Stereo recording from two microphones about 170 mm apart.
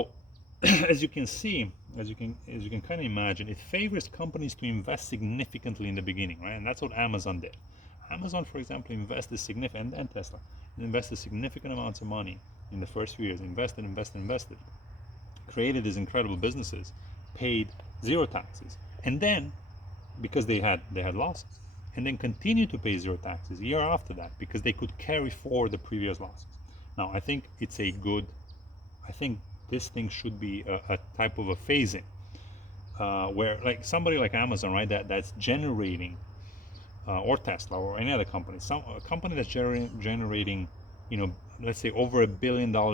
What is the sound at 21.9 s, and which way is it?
Speech, 50° left (ahead or behind).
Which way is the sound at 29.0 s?
40° left (ahead or behind).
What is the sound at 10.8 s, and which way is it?
Speech, 50° left (ahead or behind).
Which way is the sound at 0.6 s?
50° left (ahead or behind).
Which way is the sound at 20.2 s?
40° left (ahead or behind).